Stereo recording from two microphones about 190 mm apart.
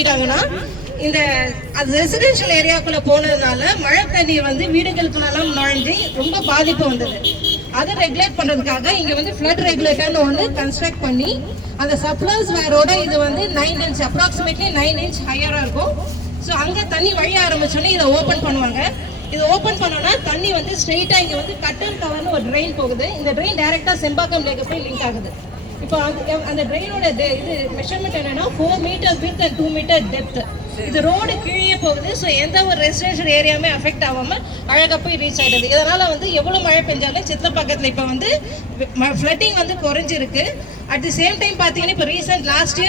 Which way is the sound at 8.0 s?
5° right (ahead or behind).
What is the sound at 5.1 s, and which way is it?
A woman's voice, 15° right (ahead or behind).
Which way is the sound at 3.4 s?
70° right (ahead or behind).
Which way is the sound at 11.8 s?
25° right (ahead or behind).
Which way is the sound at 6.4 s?
30° left (ahead or behind).